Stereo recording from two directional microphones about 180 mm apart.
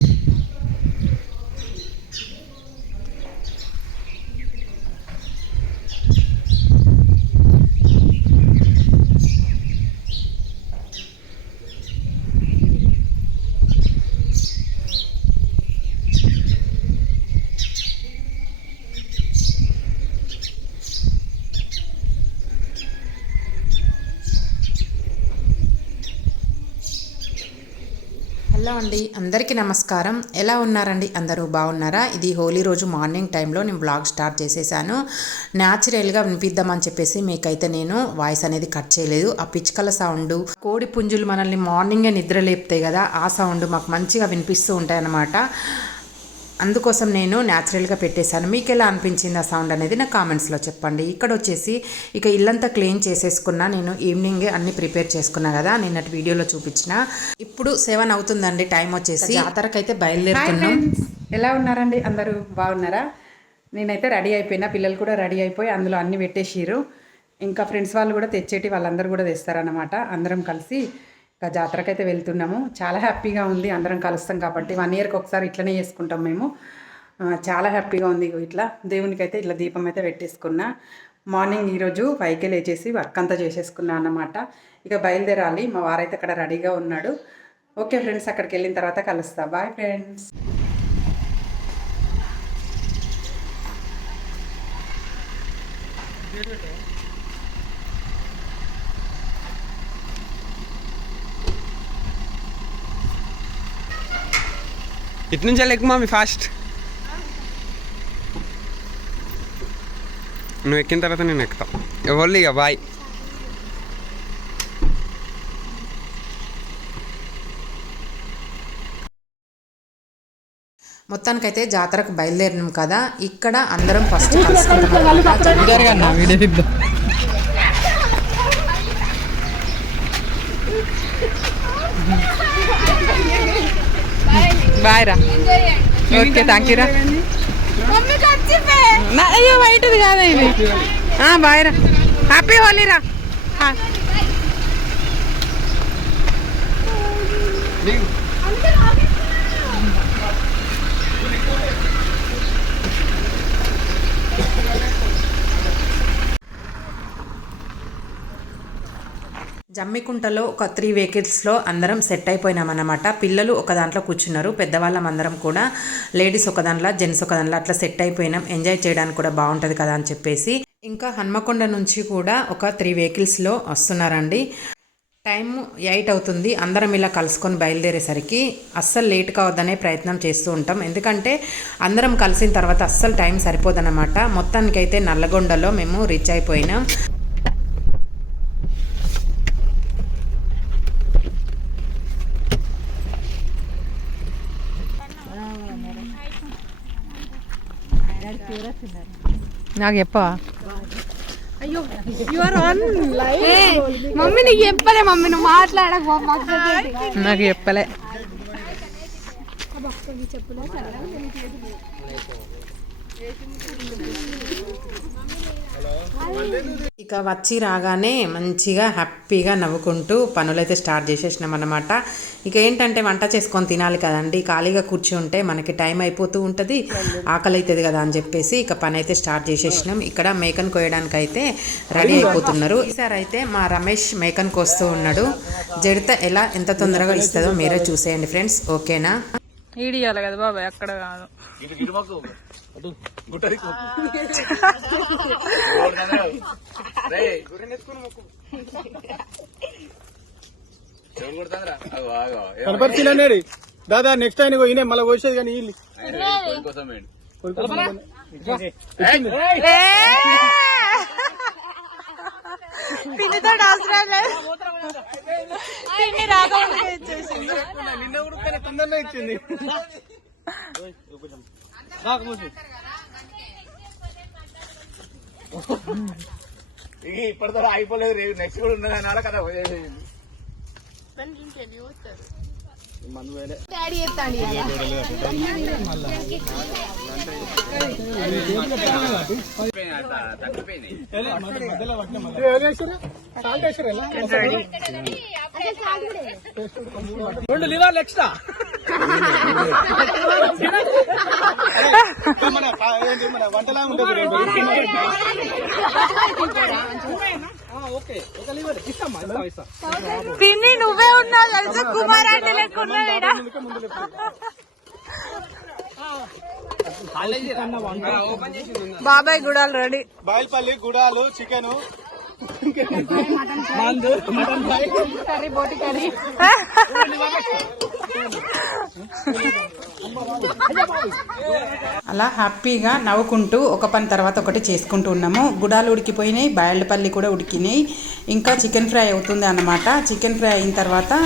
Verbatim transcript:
Hello అండి, అందరికీ నమస్కారం. ఎలా ఉన్నారండి? అందరూ బాగున్నారా? ఇది హోలీ రోజు మార్నింగ్ టైంలో నేను బ్లాగ్ స్టార్ట్ చేసేసాను. న్యాచురల్గా వినిపిద్దామని చెప్పేసి మీకైతే నేను వాయిస్ అనేది కట్ చేయలేదు. ఆ పిచ్చుకల సౌండ్, కోడి పుంజులు మనల్ని మార్నింగే నిద్ర లేపుతాయి కదా, ఆ సౌండ్ మాకు మంచిగా వినిపిస్తూ ఉంటాయి అన్నమాట. అందుకోసం నేను న్యాచురల్గా పెట్టేశాను. మీకు ఎలా అనిపించింది ఆ సౌండ్ అనేది నా కామెంట్స్లో చెప్పండి. ఇక్కడ వచ్చేసి ఇక ఇల్లంతా క్లీన్ చేసేసుకున్నా. నేను ఈవినింగే అన్ని ప్రిపేర్ చేసుకున్నా కదా, నిన్నటి వీడియోలో చూపించిన. ఇప్పుడు సెవెన్ అవుతుందండి టైం వచ్చేసి. జాతరకైతే బయలుదేరుతున్నాం. ఎలా ఉన్నారండి? అందరూ బాగున్నారా? నేనైతే రెడీ అయిపోయినా, పిల్లలు కూడా రెడీ అయిపోయి అందులో అన్ని పెట్టేసిరు. ఇంకా ఫ్రెండ్స్ వాళ్ళు కూడా తెచ్చేటి వాళ్ళందరూ కూడా తెస్తారనమాట. అందరం కలిసి ఇంకా జాతరకైతే వెళ్తున్నాము. చాలా హ్యాపీగా ఉంది, అందరం కలుస్తాం కాబట్టి. వన్ ఇయర్కి ఒకసారి ఇట్లనే చేసుకుంటాం మేము. చాలా హ్యాపీగా ఉంది. ఇట్లా దేవునికి అయితే ఇట్లా దీపం అయితే పెట్టేసుకున్నా. మార్నింగ్ ఈరోజు ఫైవ్కే లేచేసి వర్క్ అంతా చేసేసుకున్నా అన్నమాట. ఇక బయలుదేరాలి. మా వారైతే అక్కడ రెడీగా ఉన్నాడు. ఓకే ఫ్రెండ్స్, అక్కడికి వెళ్ళిన తర్వాత కలుస్తా. Bye friends. ఇటు నుంచి వెళ్ళకు మామి, ఫాస్ట్. నువ్వు ఎక్కిన తర్వాత నేను ఎక్కుతా. ఎవరు ఇక బాయ్. మొత్తానికైతే జాతరకు బయలుదేరినాం కదా. ఇక్కడ అందరం ఫస్ట్ బాయ్ రా. ఓకే, థ్యాంక్ యూ రా. అయ్యో వైట్ది కాదా ఇది. బాయ్ రా. హ్యాపీ హోలీ రా. జమ్మికుంటలో ఒక త్రీ వెహికల్స్లో అందరం సెట్ అయిపోయినామన్నమాట. పిల్లలు ఒక దాంట్లో కూర్చున్నారు, పెద్దవాళ్ళం అందరం కూడా, లేడీస్ ఒక దాంట్లో, జెంట్స్ ఒక దాంట్లో అట్లా సెట్ అయిపోయినాం. ఎంజాయ్ చేయడానికి కూడా బాగుంటుంది కదా అని చెప్పేసి. ఇంకా హన్మకొండ నుంచి కూడా ఒక త్రీ వెహికల్స్లో వస్తున్నారండి. టైం ఎయిట్ అవుతుంది. అందరం ఇలా కలుసుకొని బయలుదేరేసరికి అస్సలు లేట్ కావద్దనే ప్రయత్నం చేస్తూ ఉంటాం. ఎందుకంటే అందరం కలిసిన తర్వాత అస్సలు టైం సరిపోదన్నమాట. మొత్తానికైతే నల్లగొండలో మేము రీచ్ అయిపోయినాం. నాకు చెప్పవా? అయ్యో మమ్మీ నీకు చెప్పలే, మమ్మీ నువ్వు మాట్లాడక నాకు చెప్పలే. ఇక వచ్చి రాగానే మంచిగా హ్యాపీగా నవ్వుకుంటూ పనులైతే స్టార్ట్ చేసేసినాం అన్నమాట. ఇక ఏంటంటే వంట చేసుకొని తినాలి కదండి, ఖాళీగా కూర్చుంటే మనకి టైం అయిపోతూ ఉంటుంది, ఆకలి అవుతుంది కదా అని చెప్పేసి ఇక పని అయితే స్టార్ట్ చేసేసినాం. ఇక్కడ మేకను కోయడానికి అయితే రెడీ అయిపోతున్నారు. ఈసారి అయితే మా రమేష్ మేకను కోస్తూ ఉన్నాడు. జడిత ఎలా ఎంత తొందరగా ఇస్తుందో మీరే చూసేయండి ఫ్రెండ్స్, ఓకేనా? ఈడియాలి కదా బాబాయ్, అక్కడ కాదు. దాదా నెక్స్ట్ ఆయన ఈయన మళ్ళీ కోసేది కానీ నిన్న కూడా తొందరగా ఇచ్చింది. ఇప్పటితో అయిపోలేదు, నెక్స్ట్ కూడా ఉన్నదన్నారా కదా. రెండు లీవర్లు ఎక్స్ట్రా మన వంటలా ఉంటుంది. పిన్ని నువ్వే ఉన్నావు తెలుసు, కుమార్ అంటే లేకున్నా బాబాయ్ గుడాలు రెడీ. బాయిల్పల్లి గుడాలు, చికెన్, కర్రీ, బోటి కర్రీ. అలా హ్యాపీగా నవ్వుకుంటూ ఒక పని తర్వాత ఒకటి చేసుకుంటూ ఉన్నాము. గుడాలు ఉడికిపోయినాయి, బాయిల్పల్లి కూడా ఉడికినాయి, ఇంకా చికెన్ ఫ్రై అవుతుంది అన్నమాట. చికెన్ ఫ్రై అయిన తర్వాత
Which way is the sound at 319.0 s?
15° left (ahead or behind).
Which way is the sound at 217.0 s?
15° left (ahead or behind).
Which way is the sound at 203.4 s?
40° left (ahead or behind).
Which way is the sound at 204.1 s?
10° left (ahead or behind).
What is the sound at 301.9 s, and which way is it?
A woman's voice, 10° left (ahead or behind).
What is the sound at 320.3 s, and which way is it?
A man's voice, 40° right (ahead or behind).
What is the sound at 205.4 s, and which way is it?
Speech, 5° right (ahead or behind).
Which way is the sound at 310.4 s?
10° left (ahead or behind).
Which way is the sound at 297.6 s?
65° left (ahead or behind).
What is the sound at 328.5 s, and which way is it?
Speech, 15° left (ahead or behind).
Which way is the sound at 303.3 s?
45° right (ahead or behind).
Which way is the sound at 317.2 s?
5° left (ahead or behind).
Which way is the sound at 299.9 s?
Centre (ahead or behind).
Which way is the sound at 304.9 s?
Centre (ahead or behind).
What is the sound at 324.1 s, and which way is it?
Speech, centre (ahead or behind).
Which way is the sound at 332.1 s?
15° left (ahead or behind).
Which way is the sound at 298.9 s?
Centre (ahead or behind).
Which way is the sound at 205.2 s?
15° right (ahead or behind).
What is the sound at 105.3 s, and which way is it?
Speech, centre (ahead or behind).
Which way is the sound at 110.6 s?
10° left (ahead or behind).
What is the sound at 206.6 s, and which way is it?
A child's voice, 5° right (ahead or behind).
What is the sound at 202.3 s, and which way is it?
Speech, 5° right (ahead or behind).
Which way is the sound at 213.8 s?
5° left (ahead or behind).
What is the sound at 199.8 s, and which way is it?
Speech, 10° right (ahead or behind).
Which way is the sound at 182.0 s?
10° left (ahead or behind).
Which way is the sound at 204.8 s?
Centre (ahead or behind).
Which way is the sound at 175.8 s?
10° left (ahead or behind).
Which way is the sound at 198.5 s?
5° left (ahead or behind).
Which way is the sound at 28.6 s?
20° left (ahead or behind).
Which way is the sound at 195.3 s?
10° right (ahead or behind).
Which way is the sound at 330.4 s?
30° left (ahead or behind).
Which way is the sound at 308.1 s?
Centre (ahead or behind).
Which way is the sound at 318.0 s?
55° left (ahead or behind).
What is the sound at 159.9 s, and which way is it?
A woman's voice, 15° left (ahead or behind).